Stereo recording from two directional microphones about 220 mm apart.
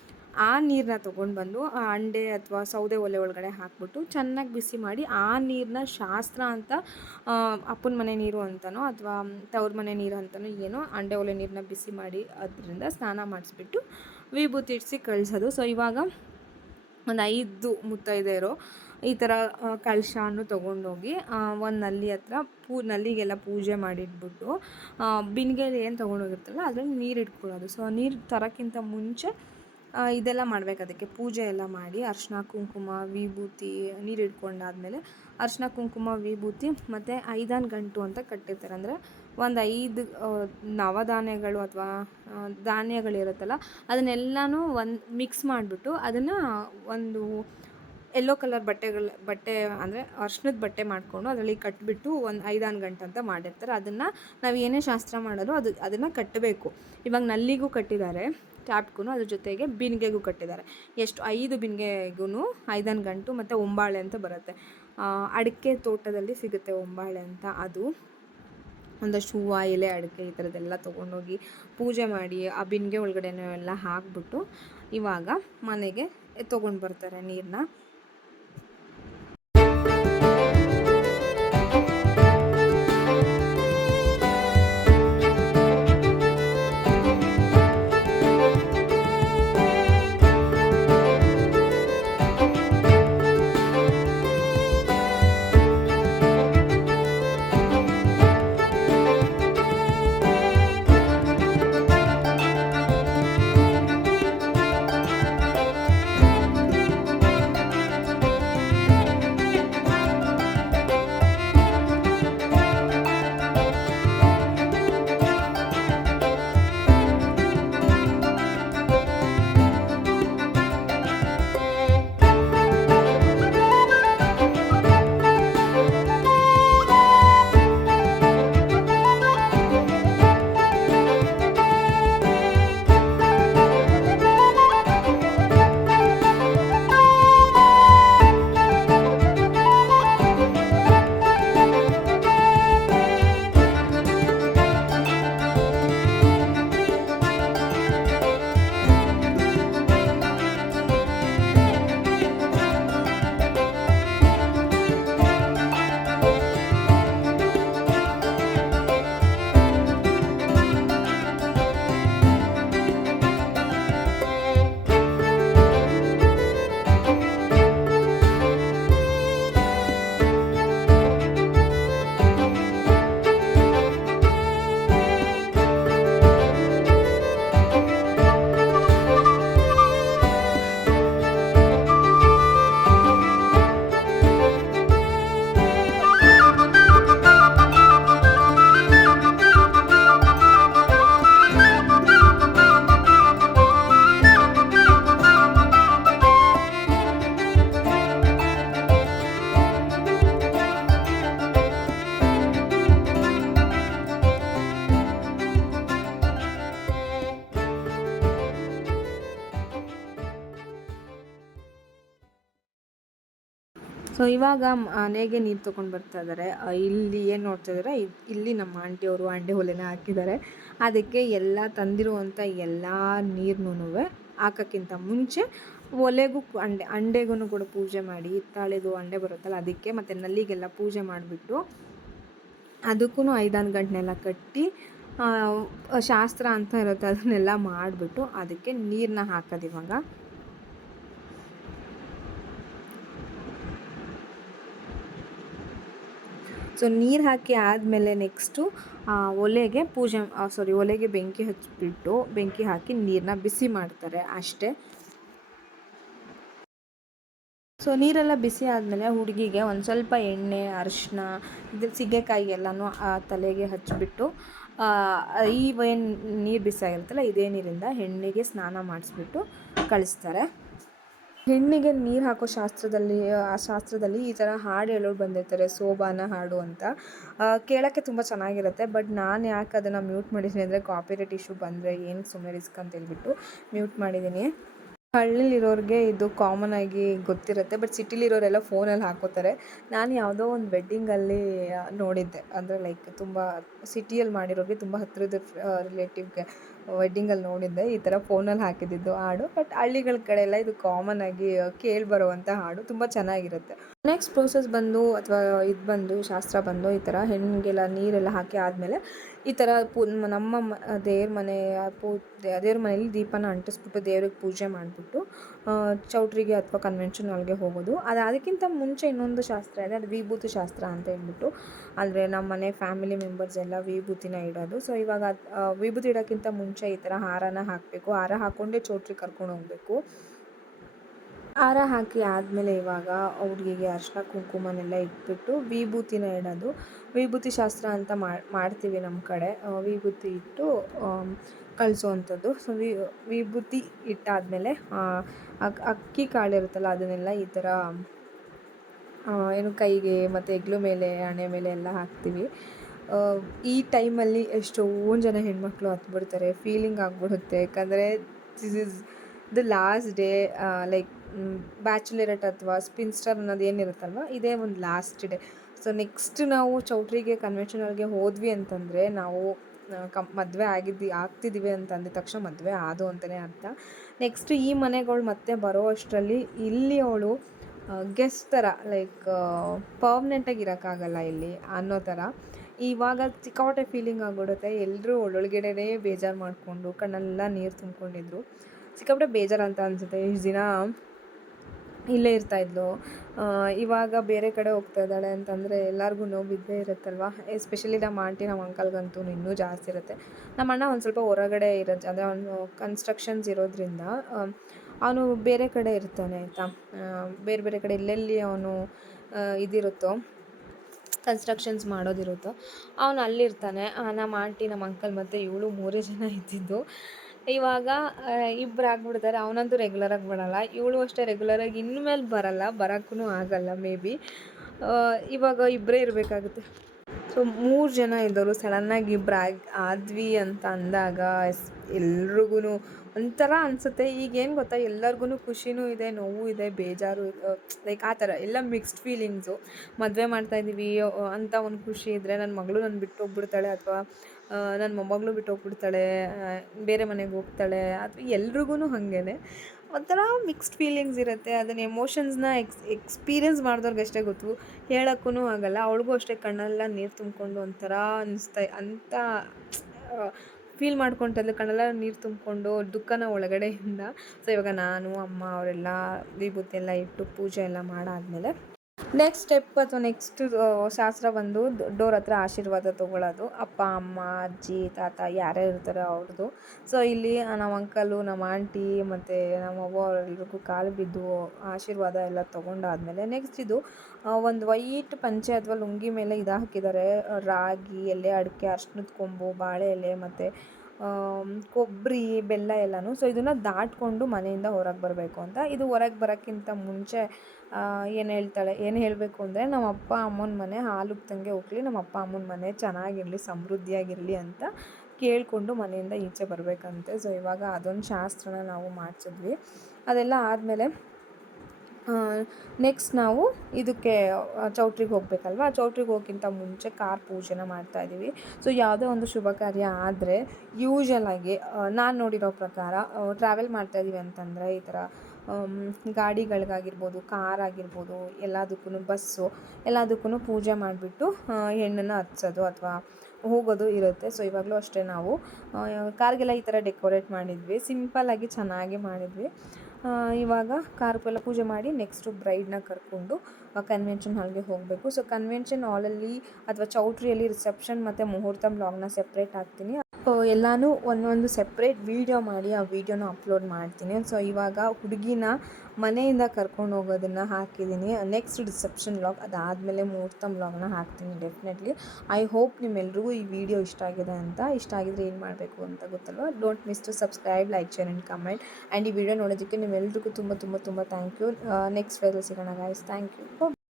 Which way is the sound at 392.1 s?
10° right (ahead or behind).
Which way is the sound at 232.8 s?
15° right (ahead or behind).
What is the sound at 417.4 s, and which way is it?
A woman's voice, centre (ahead or behind).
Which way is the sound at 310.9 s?
15° right (ahead or behind).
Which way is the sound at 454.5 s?
10° right (ahead or behind).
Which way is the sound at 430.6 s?
10° right (ahead or behind).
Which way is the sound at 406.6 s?
15° right (ahead or behind).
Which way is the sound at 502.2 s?
10° right (ahead or behind).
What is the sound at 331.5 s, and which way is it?
A woman's voice, 20° right (ahead or behind).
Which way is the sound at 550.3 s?
25° right (ahead or behind).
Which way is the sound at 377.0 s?
10° right (ahead or behind).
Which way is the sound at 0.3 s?
10° right (ahead or behind).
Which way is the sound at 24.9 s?
5° right (ahead or behind).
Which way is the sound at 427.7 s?
5° right (ahead or behind).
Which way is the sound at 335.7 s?
15° right (ahead or behind).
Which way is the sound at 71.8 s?
10° right (ahead or behind).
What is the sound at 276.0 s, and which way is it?
A woman's voice, 15° right (ahead or behind).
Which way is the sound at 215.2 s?
10° right (ahead or behind).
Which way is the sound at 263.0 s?
10° right (ahead or behind).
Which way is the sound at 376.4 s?
40° right (ahead or behind).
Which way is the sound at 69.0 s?
15° right (ahead or behind).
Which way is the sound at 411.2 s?
5° right (ahead or behind).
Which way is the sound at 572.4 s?
Centre (ahead or behind).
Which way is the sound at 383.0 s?
15° right (ahead or behind).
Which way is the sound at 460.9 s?
Centre (ahead or behind).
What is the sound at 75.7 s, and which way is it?
A woman's voice, 15° right (ahead or behind).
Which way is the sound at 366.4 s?
15° right (ahead or behind).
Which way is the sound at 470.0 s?
15° right (ahead or behind).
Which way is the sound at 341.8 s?
15° right (ahead or behind).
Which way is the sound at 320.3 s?
15° right (ahead or behind).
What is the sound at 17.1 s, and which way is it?
Speech, 5° right (ahead or behind).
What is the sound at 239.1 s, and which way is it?
A woman's voice, 15° right (ahead or behind).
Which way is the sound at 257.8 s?
15° right (ahead or behind).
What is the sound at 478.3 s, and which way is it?
A woman's voice, 10° right (ahead or behind).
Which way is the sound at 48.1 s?
10° right (ahead or behind).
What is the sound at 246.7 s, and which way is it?
A woman's voice, 20° right (ahead or behind).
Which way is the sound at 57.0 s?
5° right (ahead or behind).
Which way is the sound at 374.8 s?
10° right (ahead or behind).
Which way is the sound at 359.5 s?
10° right (ahead or behind).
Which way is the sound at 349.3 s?
20° right (ahead or behind).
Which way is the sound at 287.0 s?
15° right (ahead or behind).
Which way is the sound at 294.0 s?
15° right (ahead or behind).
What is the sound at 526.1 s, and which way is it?
A woman's voice, 15° right (ahead or behind).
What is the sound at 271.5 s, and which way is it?
A woman's voice, 15° right (ahead or behind).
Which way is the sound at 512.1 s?
15° right (ahead or behind).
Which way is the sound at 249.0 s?
10° right (ahead or behind).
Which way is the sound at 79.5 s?
Centre (ahead or behind).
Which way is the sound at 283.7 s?
10° right (ahead or behind).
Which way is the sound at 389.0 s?
10° right (ahead or behind).